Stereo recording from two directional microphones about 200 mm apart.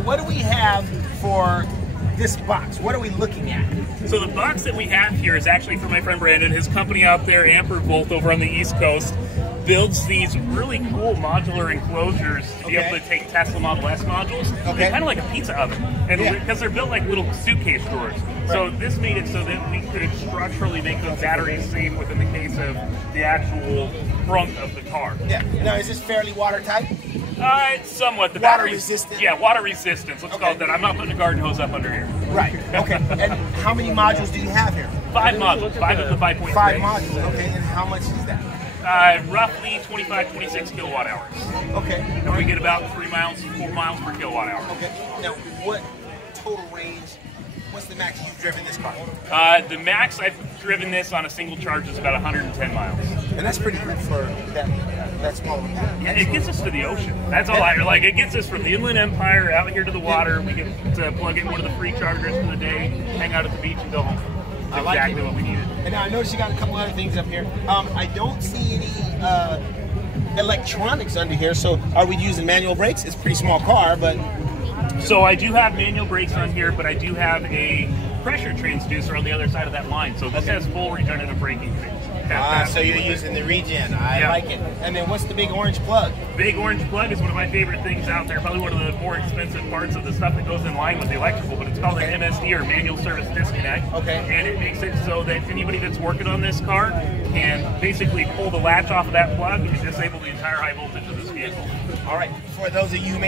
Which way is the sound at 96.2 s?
5° left (ahead or behind).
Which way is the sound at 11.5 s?
5° left (ahead or behind).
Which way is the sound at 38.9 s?
Centre (ahead or behind).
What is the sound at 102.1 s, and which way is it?
Speech, 20° right (ahead or behind).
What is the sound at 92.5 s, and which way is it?
Speech, 10° left (ahead or behind).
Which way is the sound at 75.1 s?
20° left (ahead or behind).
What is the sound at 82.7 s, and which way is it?
Speech, 20° right (ahead or behind).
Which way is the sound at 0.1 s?
5° left (ahead or behind).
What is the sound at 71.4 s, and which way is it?
Speech, 35° right (ahead or behind).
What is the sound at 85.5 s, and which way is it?
Speech, 20° right (ahead or behind).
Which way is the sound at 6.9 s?
30° left (ahead or behind).